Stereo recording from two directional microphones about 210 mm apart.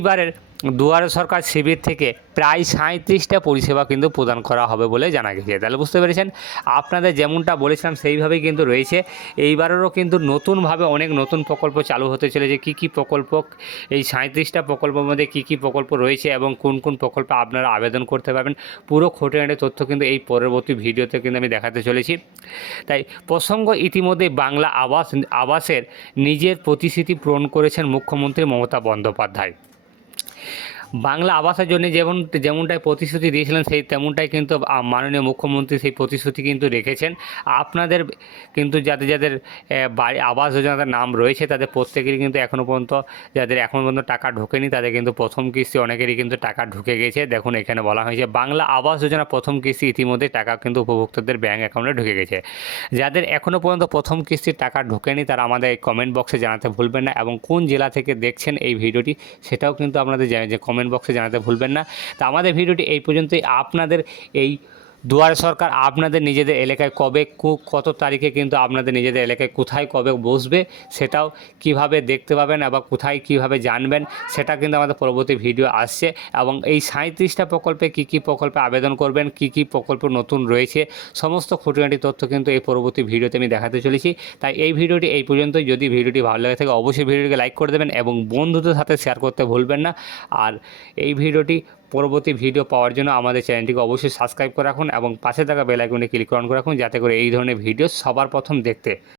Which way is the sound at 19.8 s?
35° right (ahead or behind).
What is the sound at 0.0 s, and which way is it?
Speech, 40° right (ahead or behind).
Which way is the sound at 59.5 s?
45° right (ahead or behind).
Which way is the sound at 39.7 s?
45° right (ahead or behind).